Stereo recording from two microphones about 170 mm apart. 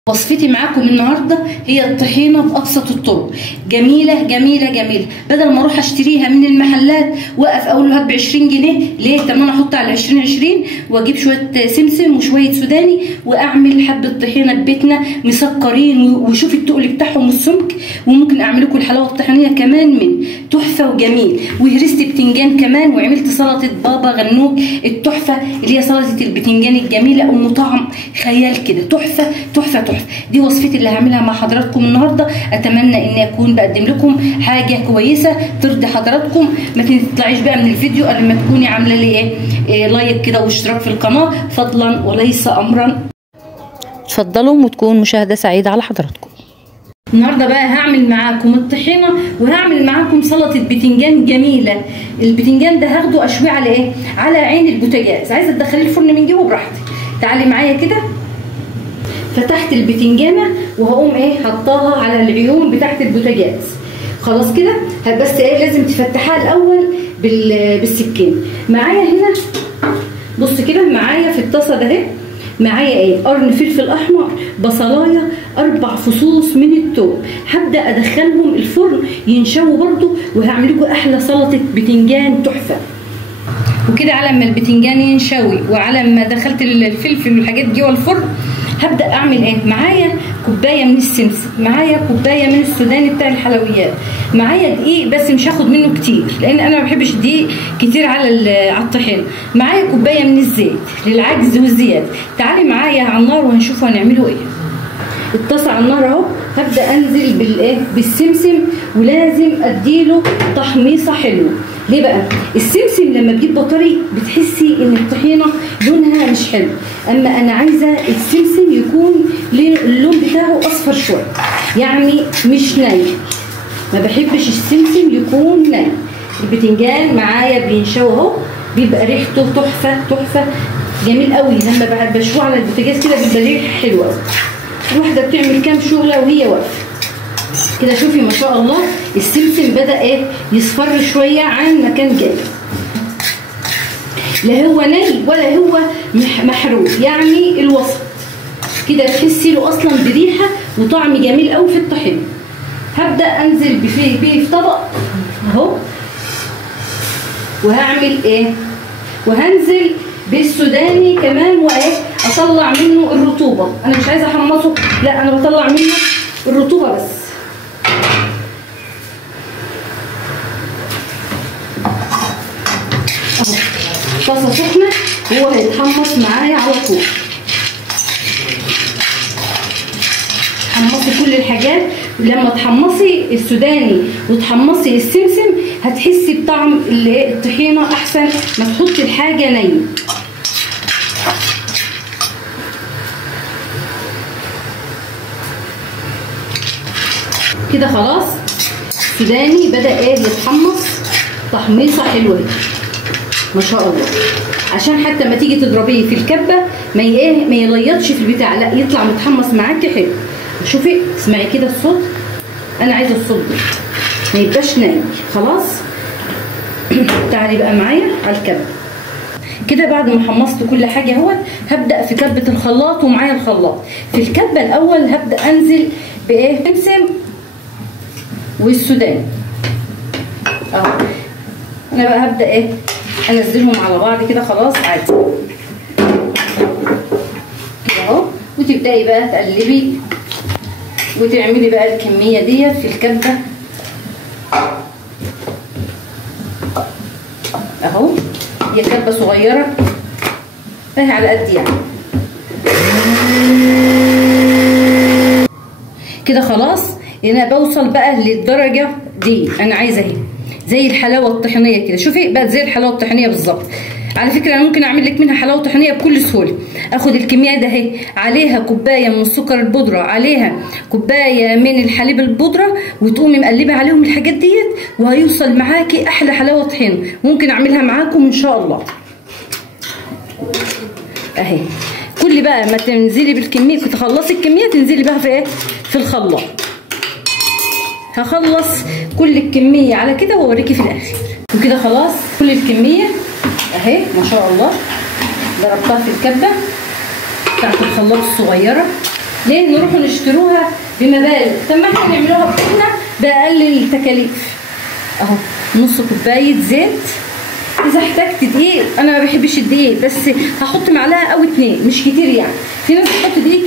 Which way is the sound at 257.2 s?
75° left (ahead or behind).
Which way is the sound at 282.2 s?
85° left.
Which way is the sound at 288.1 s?
85° left.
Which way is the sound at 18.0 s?
60° left (ahead or behind).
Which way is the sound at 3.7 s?
60° left (ahead or behind).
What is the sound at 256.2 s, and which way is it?
A woman's voice, 65° left (ahead or behind).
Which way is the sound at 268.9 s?
70° left (ahead or behind).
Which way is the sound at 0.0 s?
45° left (ahead or behind).